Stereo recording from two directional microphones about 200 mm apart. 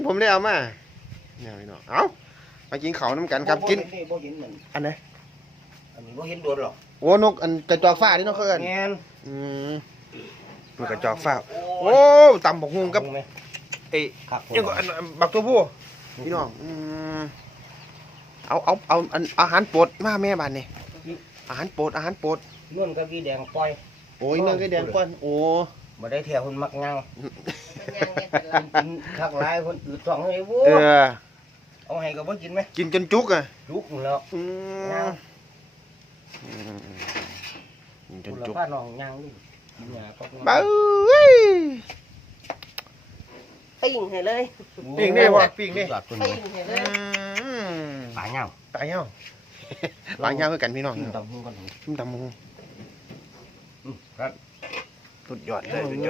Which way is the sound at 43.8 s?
15° left (ahead or behind).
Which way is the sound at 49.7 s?
5° right (ahead or behind).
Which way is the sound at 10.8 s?
Centre (ahead or behind).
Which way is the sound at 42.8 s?
10° right (ahead or behind).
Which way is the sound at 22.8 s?
40° right (ahead or behind).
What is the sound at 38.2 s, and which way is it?
Speech, 5° right (ahead or behind).